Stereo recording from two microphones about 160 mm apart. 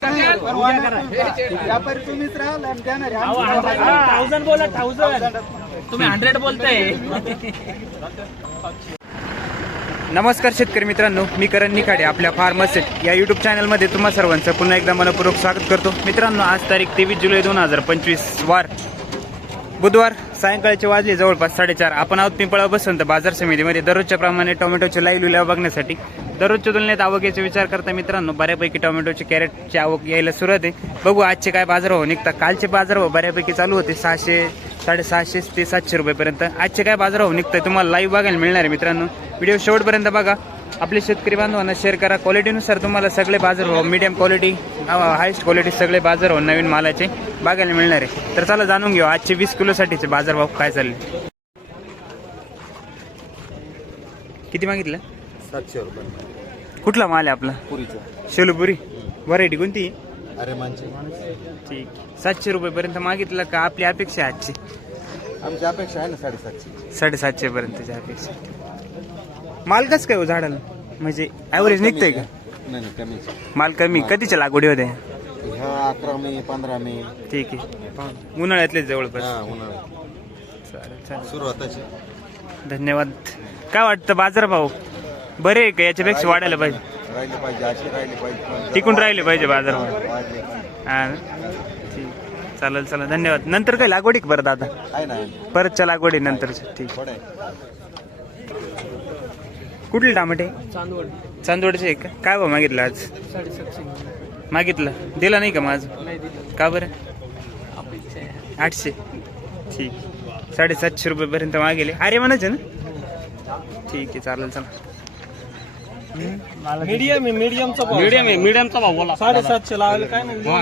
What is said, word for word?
व्यापारी तुम्हीच राहाल आणि देणार थाउजंड बोला थाउजंड तुम्ही हंड्रेड बोलताय. नमस्कार शेतकरी मित्रांनो, मी करण निखाडे आपल्या फार्मसेट या यूट्यूब चॅनलमध्ये तुम्हा सर्वांचं पुन्हा एकदा मनपूर्वक स्वागत करतो. मित्रांनो, आज तारीख तेवीस जुलै दोन हजार पंचवीस वार बुधवार सायंकाळचे वाजले जवळपास साडेचार. आपण आहोत पिंपळा बसंत बाजार समितीमध्ये दररोजच्या प्रमाणे टोमॅटोचे लाईव्ह लिलाव बघण्यासाठी. दररोजच्या तुलनेत आवकेचा विचार करता मित्रांनो बऱ्यापैकी टोमॅटोची कॅरेटची आवक यायला सुरुवात आहे. बघू आजचे काय बाजारभाव निघतात. कालचे बाजारभाव बऱ्यापैकी चालू होते सहाशे साडेसहाशे ते सातशे रुपयेपर्यंत. आजचे काय बाजारभाव निघतात तुम्हाला लाईव्ह बघायला मिळणार आहे. मित्रांनो, व्हिडिओ शेवटपर्यंत बघा. आपले शेतकरी बांधवांना शेअर करा. क्वालिटीनुसार तुम्हाला सगळे बाजारभाव मीडियम क्वालिटी हायस्ट क्वालिटी सगळे बाजारभाव नवीन मालाचे बघायला मिळणार आहे. तर चला जाणून घेऊ आजचे वीस किलोसाठीचे बाजारभाव काय चालले. किती मागितलं? सातशे रुपये. कुठला माल आहे आपला? पुरीचा. शेलूपुरी. व्हरायटी कोणती? अरे ठीक. सातशे रुपयेपर्यंत मागितलं का? आपली अपेक्षा आजची? आमची अपेक्षा आहे ना साडेसातशे साडेसातशे पर्यंतची अपेक्षा. माल कसं काय हो झाडाला? म्हणजे ॲव्हरेज निघतंय का? नाही कमी माल. कमी. कधीच्या लागवडी होत्या? अकरा मे पंधरा मे. ठीक आहे. उन्हाळ्यातले जवळपास. चालेल चालेल सुरुवाताचे. धन्यवाद. काय वाटतं बाजारभाव बरे आहे का? याच्यापेक्षा वाढायला पाहिजे. राहिले पाहिजे असे राहिले पाहिजे टिकून राहिले पाहिजे बाजारभाव. हा ठीक. चालेल चालेल धन्यवाद. नंतर काय लागवडी परत आता? परतच्या लागवडी नंतरच्या. ठीक. कुठले टमाटे? चांदवड. चांदवडचे आहे का? काय भाव मागितलं आज? साडेसातशे मागितलं. दिला नाही का माझं? का बरं? आठशे. ठीक. साडेसातशे रुपयेपर्यंत मागेले. अरे म्हणायचे ना. ठीक आहे चालेल चला. मीडियम आहे मीडियमचा भाव मीडियम आहे मीडियमचा भाव बोला. साडेसातशे लावले काय नाही.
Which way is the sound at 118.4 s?
55° left (ahead or behind).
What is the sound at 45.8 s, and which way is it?
Speech, centre (ahead or behind).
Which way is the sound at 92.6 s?
5° right (ahead or behind).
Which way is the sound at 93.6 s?
20° left (ahead or behind).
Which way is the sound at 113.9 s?
25° left (ahead or behind).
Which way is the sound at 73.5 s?
20° left (ahead or behind).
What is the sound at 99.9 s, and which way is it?
A man's voice, 15° left (ahead or behind).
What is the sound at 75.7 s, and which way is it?
Speech, 25° left (ahead or behind).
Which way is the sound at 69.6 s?
20° left (ahead or behind).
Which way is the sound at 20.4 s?
20° left (ahead or behind).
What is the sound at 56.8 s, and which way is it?
Speech, 15° left (ahead or behind).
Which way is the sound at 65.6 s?
30° left (ahead or behind).